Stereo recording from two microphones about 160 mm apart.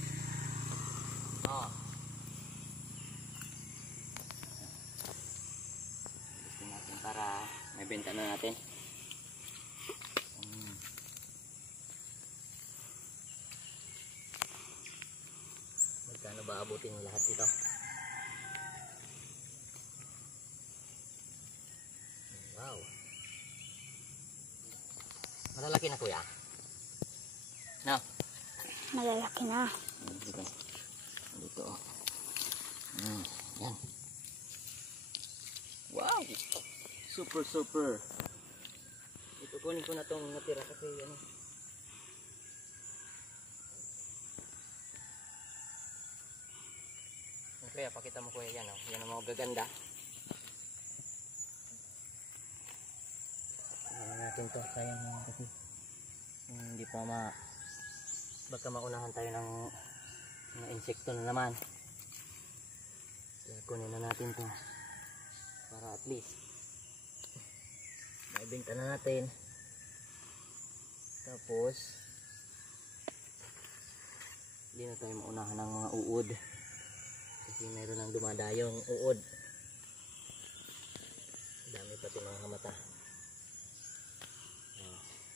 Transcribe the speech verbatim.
Đó. Ito natin para may benta na natin. Hmm. Magkano ba abutin yung lahat dito? Wow. Malalaki na kuya? No? Malalaki na. Dito. Dito. Hmm. Yan. Wow. Super super. Ito kunin ko na itong natira kasi ano. Kaya pakita mo kuya yan. Oh. Yan ang mga gaganda. Natin to sayang naman kasi hindi pa ma baka maunahan tayo ng mga insekto na naman, kaya kunin na natin to para at least maibenta na natin. Tapos hindi na tayo maunahan ng mga uod kasi mayroon ng dumadayong uod, dami pati mga mata.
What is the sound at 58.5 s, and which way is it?
Speech, 5° left (ahead or behind).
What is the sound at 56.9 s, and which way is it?
Speech, 10° left (ahead or behind).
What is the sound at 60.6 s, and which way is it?
Speech, 20° left (ahead or behind).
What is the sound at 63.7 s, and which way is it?
Speech, centre (ahead or behind).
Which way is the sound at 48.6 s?
10° left (ahead or behind).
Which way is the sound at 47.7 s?
Centre (ahead or behind).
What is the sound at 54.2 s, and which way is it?
Speech, 80° left.